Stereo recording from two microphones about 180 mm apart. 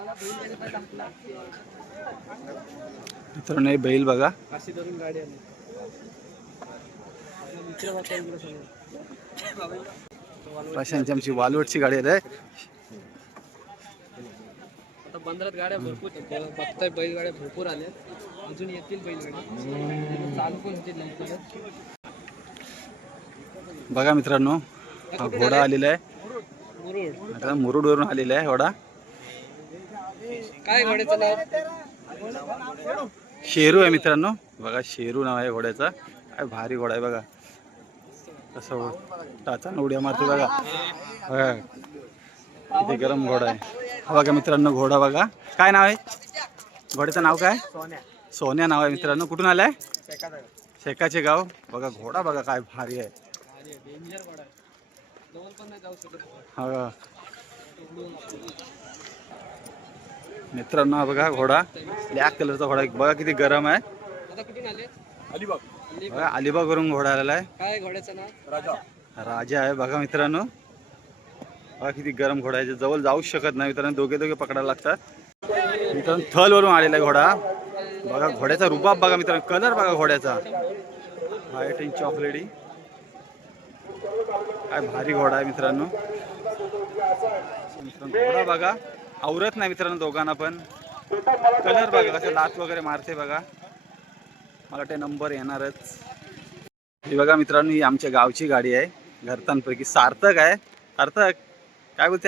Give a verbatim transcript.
मित्रांनो हे बैल बघा, प्रशांतची आमची वालवटची गाडी आहे. आता बंदरात गाड्या भरपूर बघताय, बैलगाड्या भरपूर आल्या, अजून येतील बैलगाड्या, चालू पण होतील लवकर. बघा मित्रांनो हा घोडा आलेला आहे, आता मुरुड वरून आलेला आहे घोडा. काय घोड्याचं नाव? शेरू आहे मित्रांनो, बघा शेरू नाव आहे घोड्याचा. काय भारी घोडा आहे बघा, कसं टाचा उड्या मारते बघा, किती गरम घोडा आहे. हा बघा मित्रांनो घोडा बघा. काय नाव आहे घोड्याचं? नाव काय? सोन्या. सोन्या नाव आहे मित्रांनो. कुठून आलाय? शेकाचे गाव. बघा घोडा बघा काय भारी आहे. हा मित्रांनो बघा घोडा, ब्लॅक कलरचा घोडा बघा किती गरम आहे. अलिबाग. बघा अलिबाग वरून घोडा आलेला आहे. काय घोड्याचं नाव? राजा. राजा आहे बघा मित्रांनो, बघा किती गरम घोडा आहे. जवळ जाऊ शकत नाही मित्रांनो, दोघे दोघे पकडायला लागतात. मित्रांनो थल वरून आलेला आहे घोडा. बघा घोड्याचा रुबाब बघा मित्रांनो, कलर बघा घोड्याचा, व्हाईट अँड चॉकलेटी. काय भारी घोडा आहे मित्रांनो. घोडा बघा आवरत नाही मित्रांनो दोघांना पण. कलर बघा कसं लात वगैरे मारते बघा. मला ते नंबर येणारच. ही बघा मित्रांनो ही आमच्या गावची गाडी आहे, घरतांपैकी सार्थक आहे. सार्थक काय बोलते?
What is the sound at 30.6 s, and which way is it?
Speech, 60° left (ahead or behind).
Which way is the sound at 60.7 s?
10° left (ahead or behind).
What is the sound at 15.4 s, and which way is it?
Speech, 30° right (ahead or behind).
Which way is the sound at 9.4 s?
25° left (ahead or behind).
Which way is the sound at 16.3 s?
50° left (ahead or behind).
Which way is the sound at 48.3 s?
5° left (ahead or behind).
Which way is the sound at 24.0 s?
10° left (ahead or behind).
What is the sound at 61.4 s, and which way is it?
A man's voice, 10° left (ahead or behind).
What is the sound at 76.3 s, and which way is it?
A man's voice, 10° left (ahead or behind).